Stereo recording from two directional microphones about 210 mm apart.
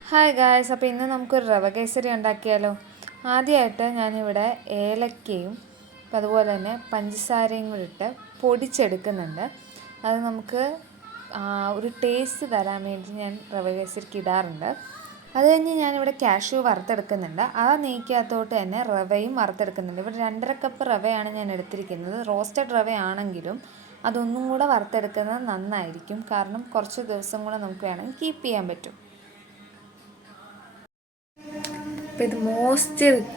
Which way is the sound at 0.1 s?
30° right (ahead or behind).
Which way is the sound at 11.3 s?
30° right (ahead or behind).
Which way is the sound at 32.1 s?
10° left (ahead or behind).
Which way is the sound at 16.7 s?
35° right (ahead or behind).